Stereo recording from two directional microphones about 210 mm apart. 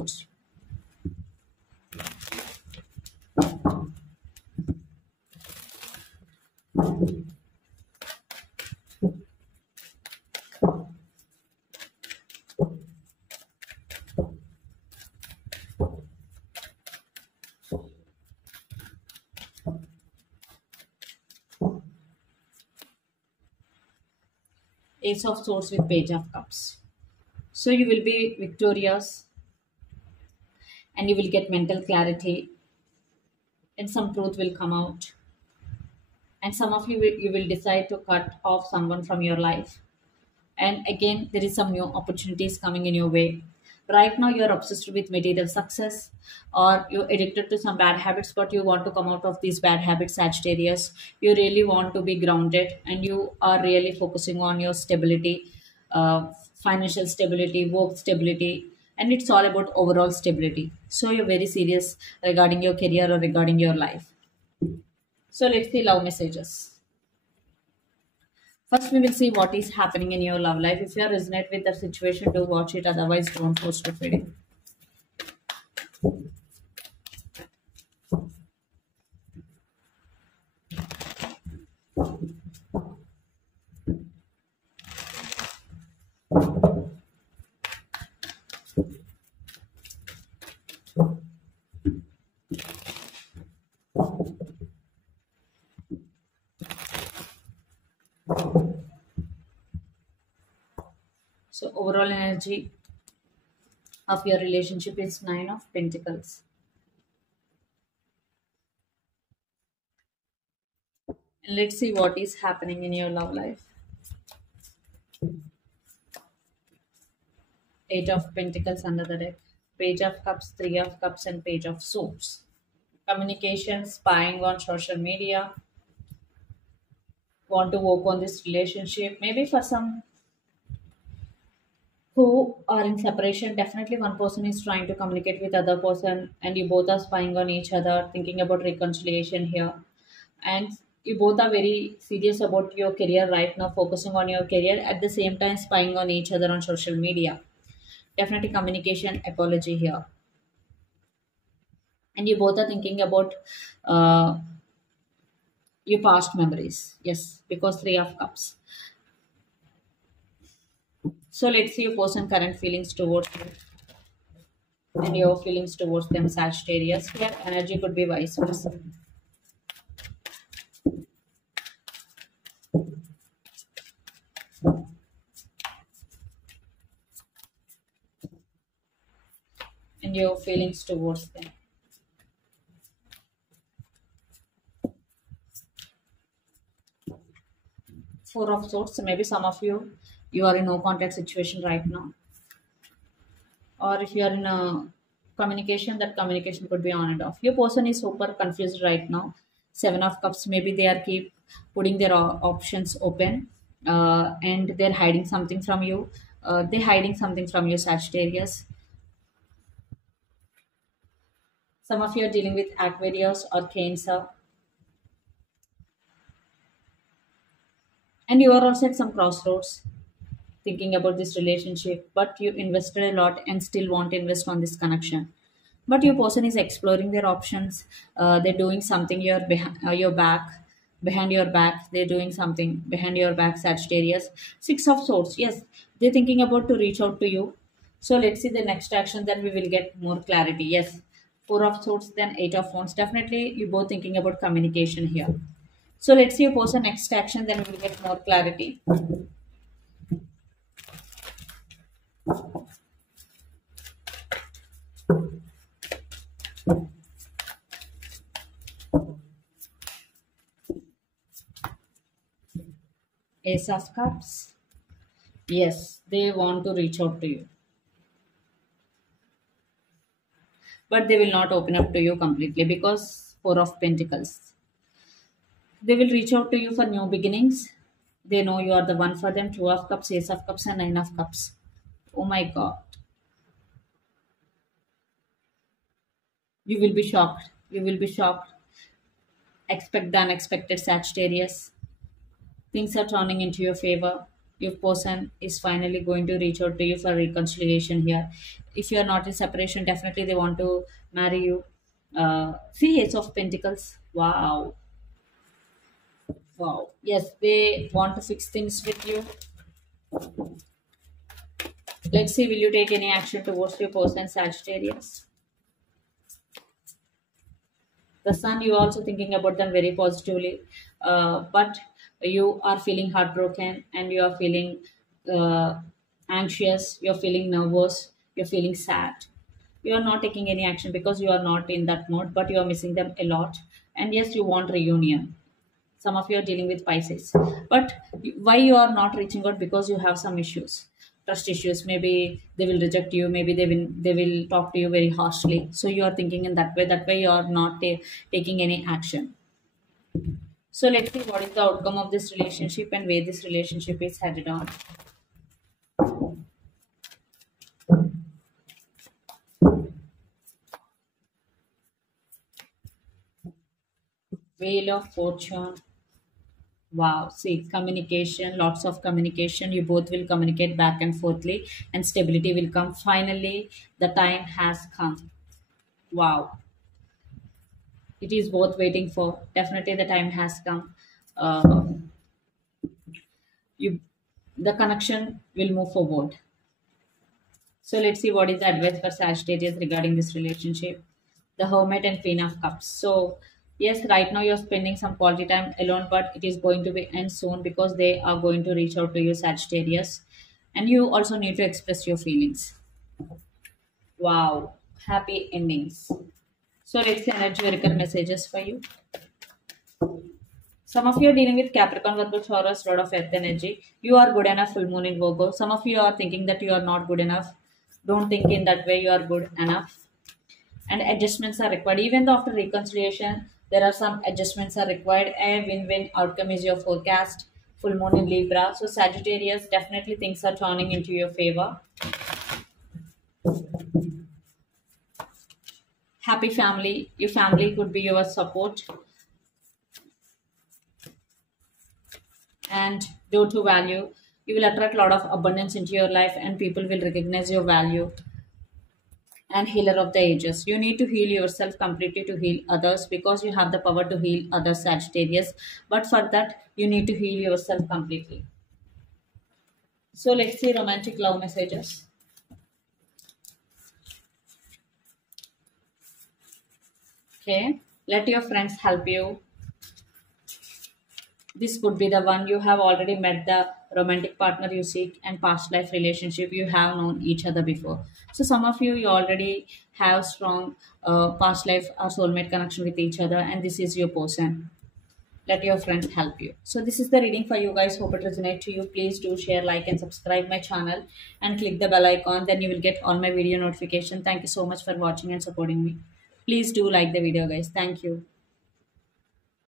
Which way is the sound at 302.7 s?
30° left (ahead or behind).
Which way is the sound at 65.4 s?
25° left (ahead or behind).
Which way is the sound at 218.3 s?
30° left (ahead or behind).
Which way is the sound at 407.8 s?
30° left (ahead or behind).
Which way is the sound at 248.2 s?
25° left (ahead or behind).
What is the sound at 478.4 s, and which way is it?
A woman's voice, 30° left (ahead or behind).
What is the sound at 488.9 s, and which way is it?
A woman's voice, 30° left (ahead or behind).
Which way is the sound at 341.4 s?
30° left (ahead or behind).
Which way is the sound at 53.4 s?
35° left (ahead or behind).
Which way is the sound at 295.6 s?
30° left (ahead or behind).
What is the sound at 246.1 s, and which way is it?
A woman's voice, 25° left (ahead or behind).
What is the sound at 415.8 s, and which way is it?
A woman's voice, 30° left (ahead or behind).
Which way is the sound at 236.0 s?
25° left (ahead or behind).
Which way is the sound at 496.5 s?
30° left (ahead or behind).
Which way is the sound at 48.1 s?
30° left (ahead or behind).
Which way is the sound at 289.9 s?
25° left (ahead or behind).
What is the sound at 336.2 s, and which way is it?
A woman's voice, 30° left (ahead or behind).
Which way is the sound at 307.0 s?
30° left (ahead or behind).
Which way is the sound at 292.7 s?
30° left (ahead or behind).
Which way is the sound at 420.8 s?
30° left (ahead or behind).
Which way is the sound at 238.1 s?
30° left (ahead or behind).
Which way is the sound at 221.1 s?
25° left (ahead or behind).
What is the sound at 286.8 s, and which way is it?
Speech, 25° left (ahead or behind).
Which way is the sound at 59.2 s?
35° left (ahead or behind).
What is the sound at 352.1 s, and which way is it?
A woman's voice, 25° left (ahead or behind).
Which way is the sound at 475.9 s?
35° left (ahead or behind).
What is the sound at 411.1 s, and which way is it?
A woman's voice, 30° left (ahead or behind).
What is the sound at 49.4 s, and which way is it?
A woman's voice, 30° left (ahead or behind).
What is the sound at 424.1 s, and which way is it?
A woman's voice, 25° left (ahead or behind).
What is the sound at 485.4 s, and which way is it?
A woman's voice, 30° left (ahead or behind).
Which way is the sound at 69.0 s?
30° left (ahead or behind).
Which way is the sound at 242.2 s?
30° left (ahead or behind).